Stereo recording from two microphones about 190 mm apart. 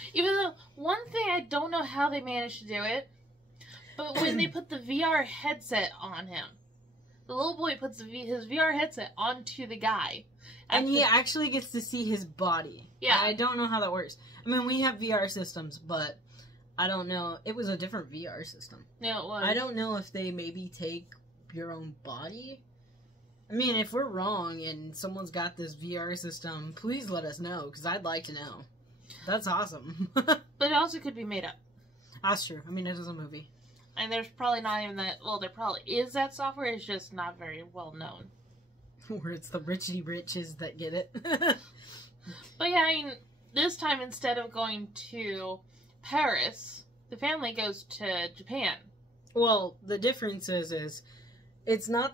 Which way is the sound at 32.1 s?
20° left (ahead or behind).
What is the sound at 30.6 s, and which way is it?
A woman's voice, 5° right (ahead or behind).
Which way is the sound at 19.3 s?
15° left (ahead or behind).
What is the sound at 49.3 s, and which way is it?
Speech, 20° left (ahead or behind).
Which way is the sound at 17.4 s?
20° left (ahead or behind).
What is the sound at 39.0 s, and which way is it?
Speech, 15° left (ahead or behind).